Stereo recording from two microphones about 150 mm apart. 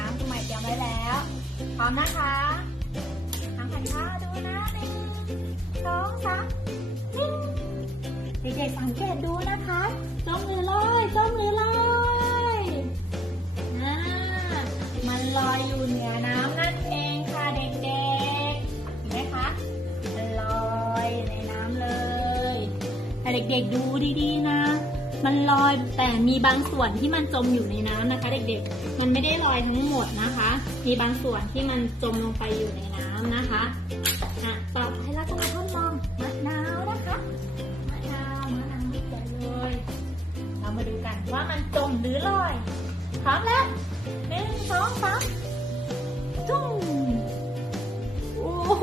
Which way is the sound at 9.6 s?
30° left (ahead or behind).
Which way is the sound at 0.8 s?
20° left (ahead or behind).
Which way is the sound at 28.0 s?
45° left (ahead or behind).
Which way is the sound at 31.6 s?
50° left (ahead or behind).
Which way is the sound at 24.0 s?
45° left (ahead or behind).